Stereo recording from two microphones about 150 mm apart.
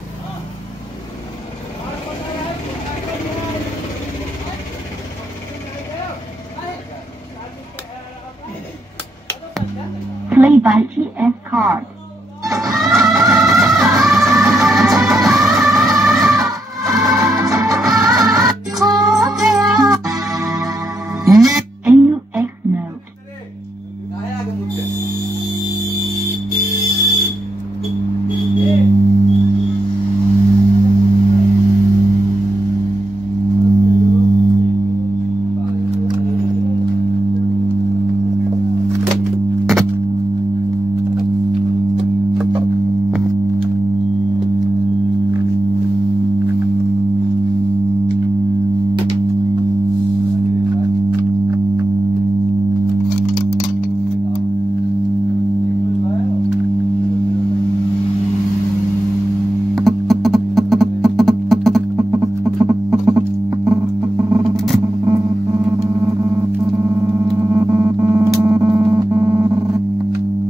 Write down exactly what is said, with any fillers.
Play by T S card. N U X note.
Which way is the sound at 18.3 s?
25° right (ahead or behind).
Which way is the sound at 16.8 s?
Centre (ahead or behind).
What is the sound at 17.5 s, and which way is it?
Music, 20° right (ahead or behind).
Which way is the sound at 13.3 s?
Centre (ahead or behind).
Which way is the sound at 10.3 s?
10° right (ahead or behind).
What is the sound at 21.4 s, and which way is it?
Music, centre (ahead or behind).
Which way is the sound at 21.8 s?
15° right (ahead or behind).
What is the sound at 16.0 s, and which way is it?
Vehicle, centre (ahead or behind).